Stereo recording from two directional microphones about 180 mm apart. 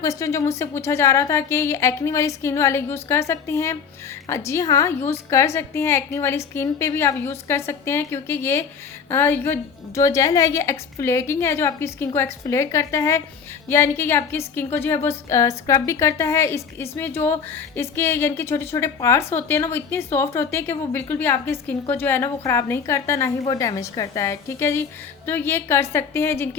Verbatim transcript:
Question जो मुझसे पूछा जा रहा था कि ये एक्नी वाली स्किन वाले यूज़ कर सकते हैं। जी हाँ, यूज़ कर सकते हैं। एक्नी वाली स्किन पे भी आप यूज़ कर सकते हैं, क्योंकि ये यो जो जेल है ये एक्सफोलिएटिंग है, जो आपकी स्किन को एक्सफोलिएट करता है, यानी कि ये आपकी स्किन को जो है वो स्क्रब भी करता है। इस इसमें जो इसके यानी कि छोटे छोटे पार्ट्स होते हैं ना, वो इतने सॉफ्ट होते हैं कि वो बिल्कुल भी आपकी स्किन को जो है ना वो ख़राब नहीं करता, ना ही वो डैमेज करता है। ठीक है जी, तो ये कर सकते हैं जिनकी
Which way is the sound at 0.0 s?
15° left (ahead or behind).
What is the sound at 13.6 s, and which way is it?
A woman's voice, 15° left (ahead or behind).